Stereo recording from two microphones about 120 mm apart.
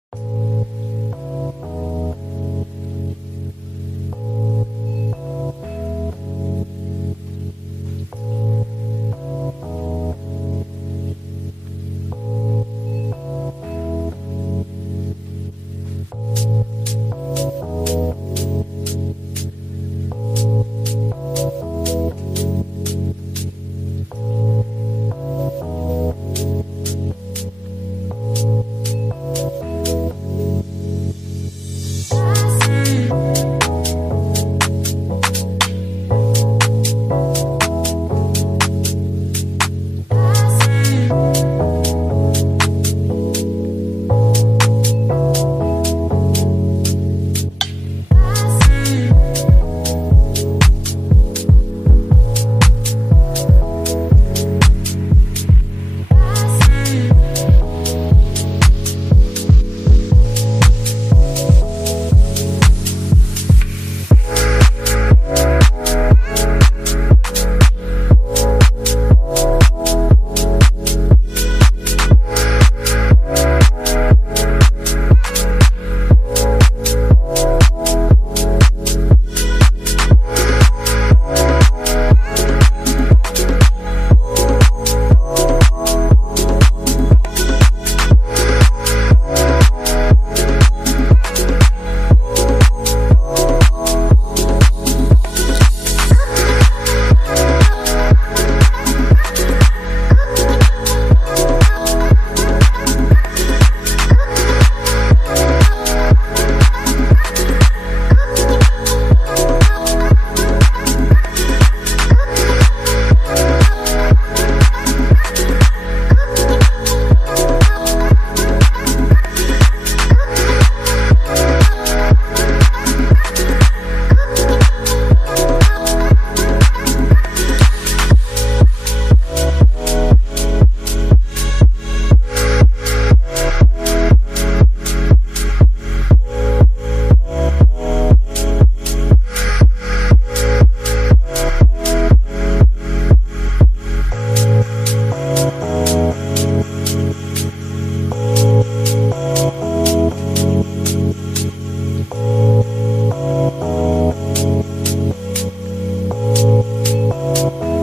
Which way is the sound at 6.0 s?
Centre (ahead or behind).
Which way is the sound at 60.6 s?
Centre (ahead or behind).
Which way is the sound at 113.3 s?
5° left (ahead or behind).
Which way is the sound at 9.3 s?
Centre (ahead or behind).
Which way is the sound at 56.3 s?
5° left (ahead or behind).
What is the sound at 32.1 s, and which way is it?
Music, 5° left (ahead or behind).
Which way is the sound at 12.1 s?
Centre (ahead or behind).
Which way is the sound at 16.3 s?
5° left (ahead or behind).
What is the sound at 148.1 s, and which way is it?
Music, 5° left (ahead or behind).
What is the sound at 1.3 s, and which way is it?
Music, centre (ahead or behind).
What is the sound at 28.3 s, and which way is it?
Music, 5° left (ahead or behind).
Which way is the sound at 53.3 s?
5° left (ahead or behind).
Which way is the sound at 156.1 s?
5° left (ahead or behind).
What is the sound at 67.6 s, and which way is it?
Music, centre (ahead or behind).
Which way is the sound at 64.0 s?
5° left (ahead or behind).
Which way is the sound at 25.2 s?
Centre (ahead or behind).